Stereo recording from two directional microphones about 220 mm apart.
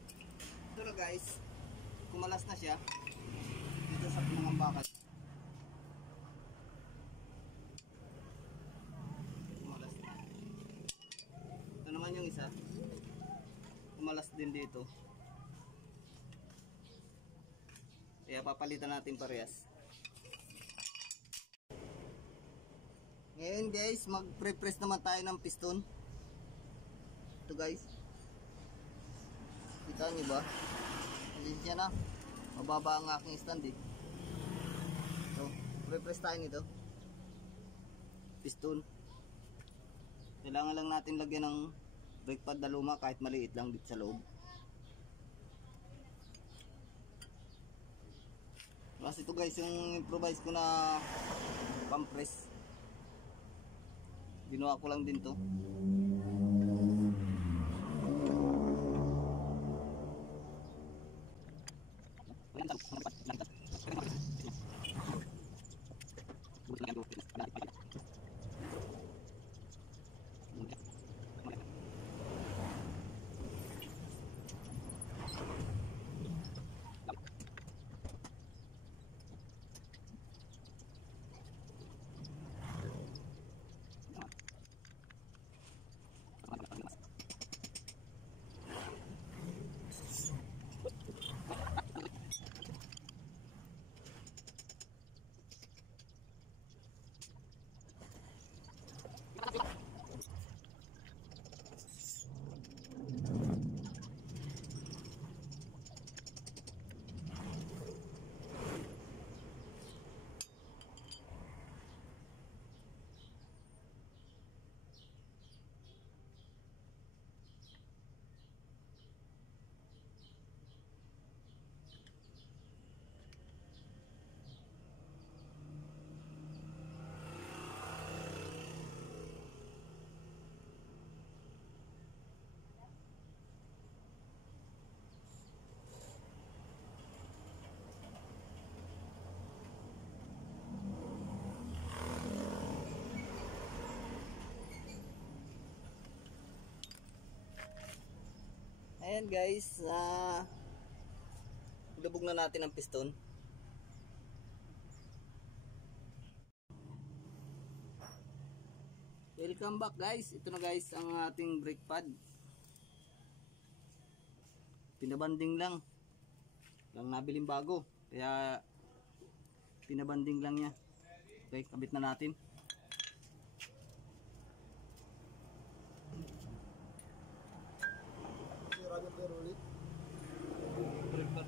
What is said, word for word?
Ito na guys, kumalas na siya dito sa pinangambakan. Kumalas na. Ito naman yung isa, kumalas din dito. Kaya papalitan natin parehas. Ngayon guys, mag-pre-press naman tayo ng piston. Ito guys, kita nyo ba? Alisin na, mababa ang aking stand eh. So, pre-press tayo nito piston. Kailangan lang natin lagyan ng brake pad na luma, kahit maliit lang dito sa loob. Kasi ito guys, yung improvise ko na pump-press, ginawa ko lang din to. Ayan guys, uh, lubog na natin ang piston. Welcome back guys. Ito na guys ang ating brake pad. Pinabanding lang. Lang nabiling bago. Kaya pinabanding lang niya. Okay, kabit na natin. Brake pad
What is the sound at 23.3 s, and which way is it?
A man's voice, 15° left (ahead or behind).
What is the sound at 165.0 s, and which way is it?
A man's voice, 30° left (ahead or behind).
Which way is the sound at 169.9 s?
30° left (ahead or behind).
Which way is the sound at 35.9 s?
20° left (ahead or behind).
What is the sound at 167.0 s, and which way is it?
A man's voice, 30° left (ahead or behind).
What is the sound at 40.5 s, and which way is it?
A man's voice, 30° left (ahead or behind).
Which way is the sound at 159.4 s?
30° left (ahead or behind).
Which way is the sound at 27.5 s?
15° left (ahead or behind).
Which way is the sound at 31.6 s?
25° left (ahead or behind).